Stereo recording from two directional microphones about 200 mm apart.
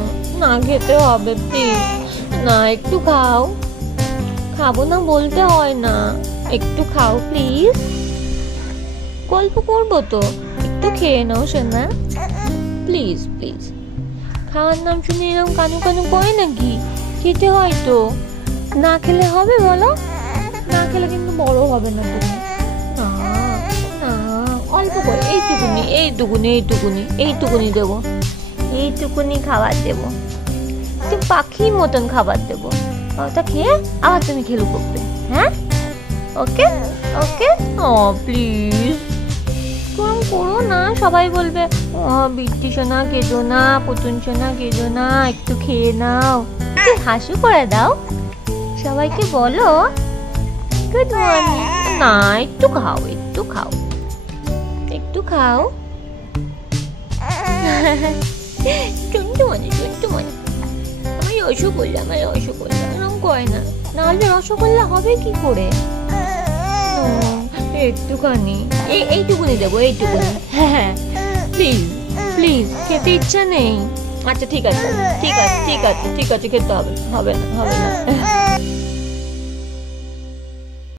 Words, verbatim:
না খেতে হবে প্লিজ, না একটু খাও। খাবো না বলতে হয় না, একটু খাও প্লিজ। গল্প করবো তো, একটু খেয়ে নাও সোনা, প্লিজ প্লিজ। খাওয়ার নাম শুনে এরকম কানু কানু করে নাকি? খেতে হয় তো, না খেলে হবে বলো? না খেলে কিন্তু বড় হবে না তুমি। না না, অল্প করে, এইটুকুনি এইটুকুনি এইটুকুনি এইটুকুনি দেবো, এইটুকুনি খাবার দেবো, একটু পাখির মতন খাবার দেবো। ওটা খেয়ে আবার তুমি খেলু করবে, হ্যাঁ? ওকে ওকে। ও প্লিজ কম করো না, সবাই বলবে ও বিট্টি সোনা কেঁদো না, পুতুন সোনা কেঁদো না, একটু খেয়ে নাও, একটু হাসি করে দাও, সবাইকে বলো গুড মর্নিং। না একটু খাও, একটু খাও, একটু খাও। শুনতে মানে শুনতে মানে আমার রসগোল্লা, আমার রসগোল্লা এরকম করে না, নাহলে রসগোল্লা হবে কি করে? একটুখানি, এই এইটুকুনি দেবো, এইটুকুনি। হ্যাঁ প্লিজ প্লিজ, খেতে ইচ্ছা নেই। আচ্ছা ঠিক আছে ঠিক আছে ঠিক আছে ঠিক আছে, খেতে হবে হবে না হবে না।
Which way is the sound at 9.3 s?
30° right (ahead or behind).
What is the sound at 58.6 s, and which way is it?
Music, 45° right (ahead or behind).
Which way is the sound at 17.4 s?
30° right (ahead or behind).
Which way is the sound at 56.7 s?
Centre (ahead or behind).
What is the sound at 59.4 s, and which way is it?
Speech, 45° right (ahead or behind).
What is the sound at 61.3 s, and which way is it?
Speech, 45° right (ahead or behind).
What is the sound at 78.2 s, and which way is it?
Music, 5° left (ahead or behind).